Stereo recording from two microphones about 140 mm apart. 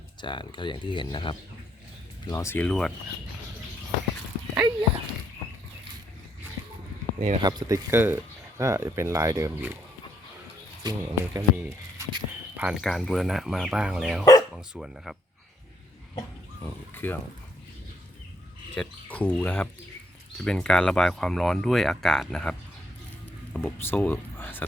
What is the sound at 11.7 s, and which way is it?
Speech, 25° right (ahead or behind).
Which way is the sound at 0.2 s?
35° left (ahead or behind).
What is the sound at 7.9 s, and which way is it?
Speech, 15° right (ahead or behind).